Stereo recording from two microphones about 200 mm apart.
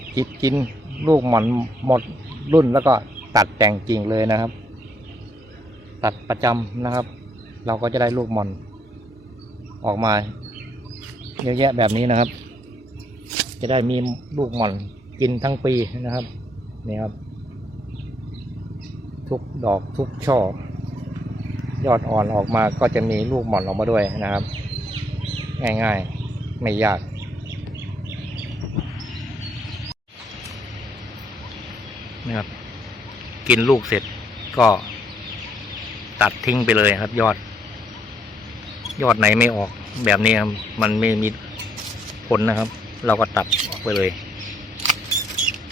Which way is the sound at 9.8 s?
15° right (ahead or behind).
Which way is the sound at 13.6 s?
30° right (ahead or behind).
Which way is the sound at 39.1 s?
10° right (ahead or behind).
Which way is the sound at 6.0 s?
15° right (ahead or behind).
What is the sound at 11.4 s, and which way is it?
Speech, 25° right (ahead or behind).